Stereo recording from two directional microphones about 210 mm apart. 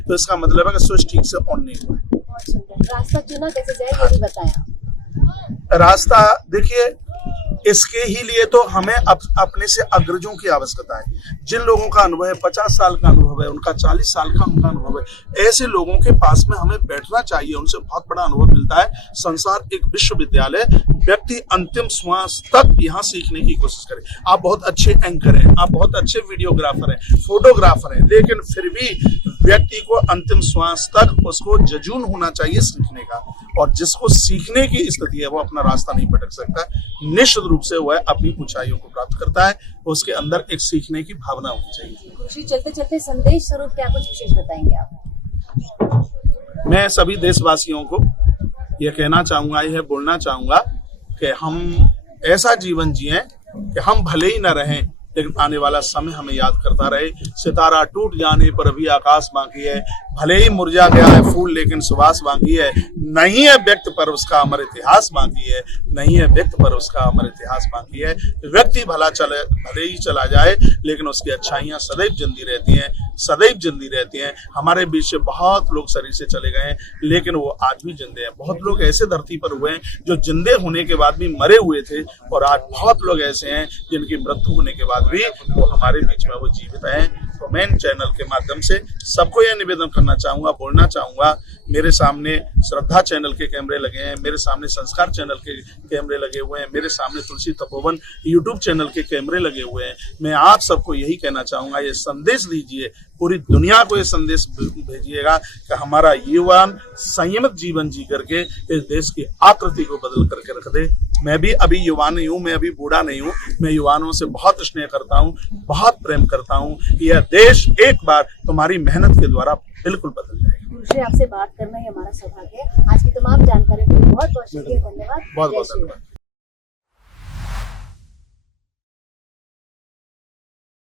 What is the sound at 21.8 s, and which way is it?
Speech, centre (ahead or behind).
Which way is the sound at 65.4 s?
Centre (ahead or behind).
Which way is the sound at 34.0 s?
5° left (ahead or behind).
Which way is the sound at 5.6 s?
5° left (ahead or behind).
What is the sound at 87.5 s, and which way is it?
Speech, 5° left (ahead or behind).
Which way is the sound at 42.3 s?
10° right (ahead or behind).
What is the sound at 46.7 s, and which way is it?
Speech, 5° left (ahead or behind).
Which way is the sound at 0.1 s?
Centre (ahead or behind).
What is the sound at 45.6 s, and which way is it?
Speech, 25° left (ahead or behind).